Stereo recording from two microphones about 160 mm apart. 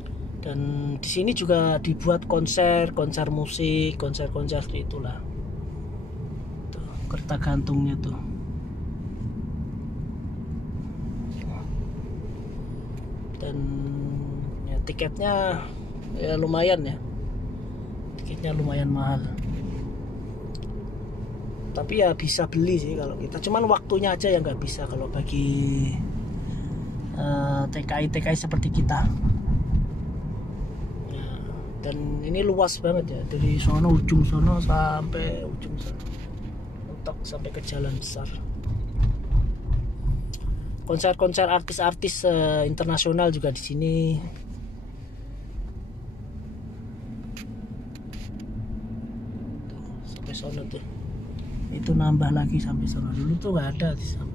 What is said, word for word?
Dan di sini juga dibuat konser, konser musik, konser-konser itulah. Tuh, kereta gantungnya tuh. Dan ya, tiketnya ya lumayan ya. Tiketnya lumayan mahal. Tapi ya bisa beli sih kalau kita, cuman waktunya aja yang nggak bisa kalau bagi uh, T K I T K I seperti kita. Nah, dan ini luas banget ya, dari sono ujung sono sampai ujung sono, mentok sampai ke jalan besar. Konser-konser artis-artis uh, internasional juga di sini. Tuh, sampai sono tuh. Itu nambah lagi sampai sana, dulu tuh nggak ada.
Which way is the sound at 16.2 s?
35° left (ahead or behind).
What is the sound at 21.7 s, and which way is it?
Speech, 60° left (ahead or behind).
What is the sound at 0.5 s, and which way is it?
Speech, 45° left (ahead or behind).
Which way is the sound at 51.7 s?
10° left (ahead or behind).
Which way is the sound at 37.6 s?
50° left (ahead or behind).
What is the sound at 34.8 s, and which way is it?
Speech, 25° left (ahead or behind).